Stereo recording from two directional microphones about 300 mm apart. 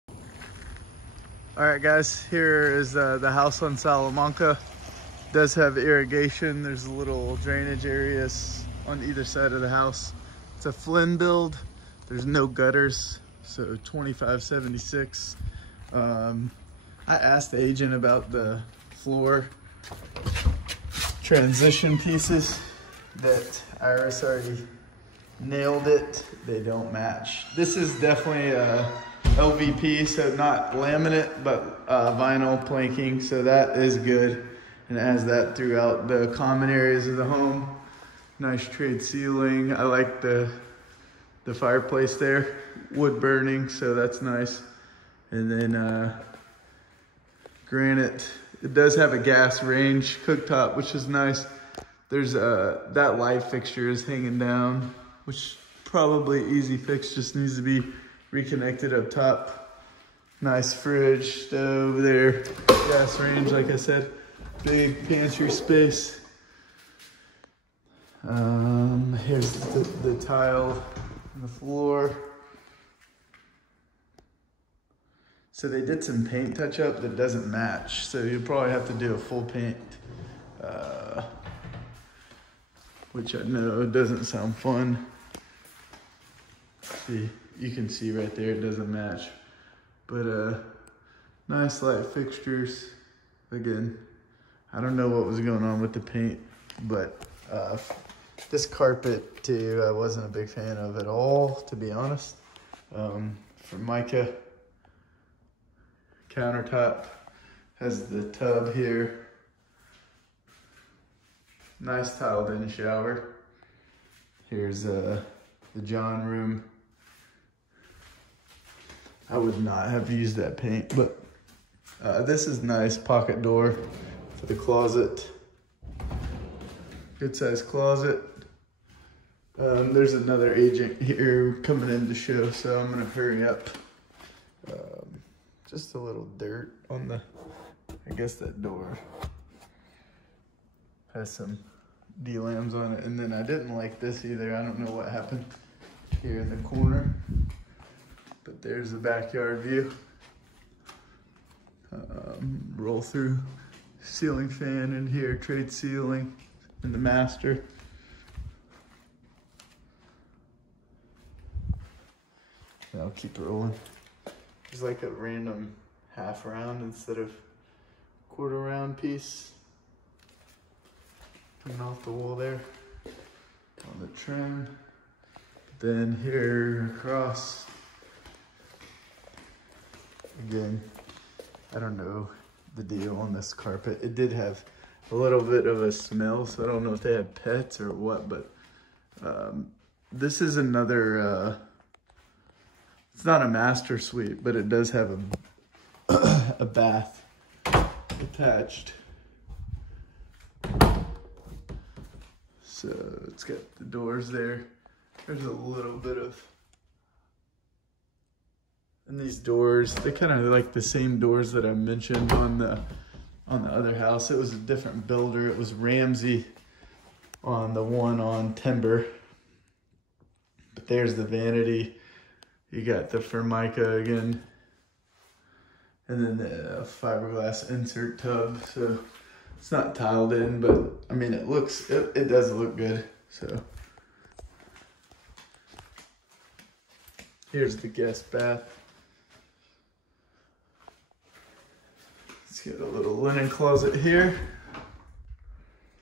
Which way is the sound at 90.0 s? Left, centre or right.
Centre.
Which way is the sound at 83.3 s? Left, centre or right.
Centre.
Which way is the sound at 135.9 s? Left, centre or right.
Centre.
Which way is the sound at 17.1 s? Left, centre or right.
Centre.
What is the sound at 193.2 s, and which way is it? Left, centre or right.
Speech, centre.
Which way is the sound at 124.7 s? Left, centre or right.
Centre.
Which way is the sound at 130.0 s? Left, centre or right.
Centre.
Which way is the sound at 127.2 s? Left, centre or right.
Right.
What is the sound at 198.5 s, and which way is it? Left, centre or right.
Speech, right.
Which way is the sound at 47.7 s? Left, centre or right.
Centre.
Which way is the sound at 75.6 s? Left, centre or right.
Centre.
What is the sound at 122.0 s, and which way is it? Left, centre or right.
Speech, centre.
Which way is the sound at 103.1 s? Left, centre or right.
Centre.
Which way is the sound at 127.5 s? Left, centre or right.
Centre.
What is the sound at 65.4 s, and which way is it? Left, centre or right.
A man's voice, centre.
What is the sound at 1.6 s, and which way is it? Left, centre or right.
Speech, centre.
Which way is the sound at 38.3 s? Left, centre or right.
Centre.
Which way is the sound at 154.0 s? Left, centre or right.
Centre.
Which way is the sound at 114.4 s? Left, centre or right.
Centre.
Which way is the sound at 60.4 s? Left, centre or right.
Centre.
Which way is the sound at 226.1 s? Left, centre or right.
Centre.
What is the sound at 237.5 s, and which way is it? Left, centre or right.
Speech, centre.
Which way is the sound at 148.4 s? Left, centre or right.
Centre.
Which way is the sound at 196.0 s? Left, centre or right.
Centre.